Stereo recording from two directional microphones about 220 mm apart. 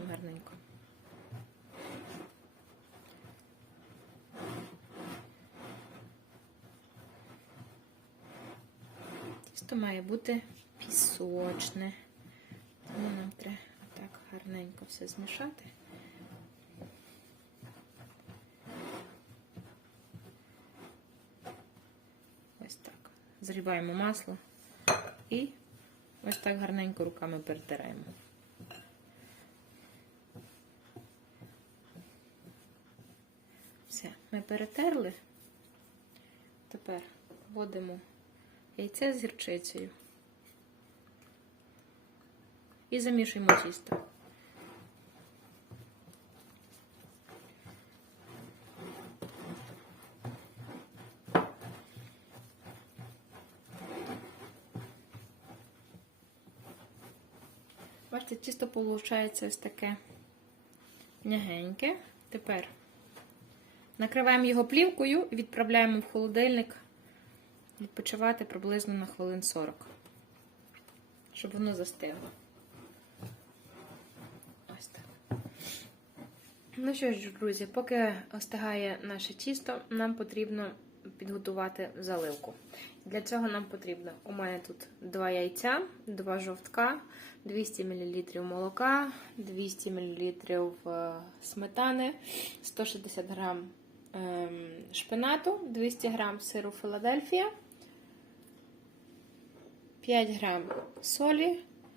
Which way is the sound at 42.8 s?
55° right (ahead or behind).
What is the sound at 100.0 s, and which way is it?
A woman's voice, 35° right (ahead or behind).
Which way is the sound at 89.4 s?
15° right (ahead or behind).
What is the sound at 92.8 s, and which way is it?
A woman's voice, 20° right (ahead or behind).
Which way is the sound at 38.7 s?
50° right (ahead or behind).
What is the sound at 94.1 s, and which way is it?
A woman's voice, 30° right (ahead or behind).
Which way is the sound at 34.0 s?
55° right (ahead or behind).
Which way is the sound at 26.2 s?
55° right (ahead or behind).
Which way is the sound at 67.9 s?
55° right (ahead or behind).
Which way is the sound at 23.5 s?
50° right (ahead or behind).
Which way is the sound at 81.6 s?
10° left (ahead or behind).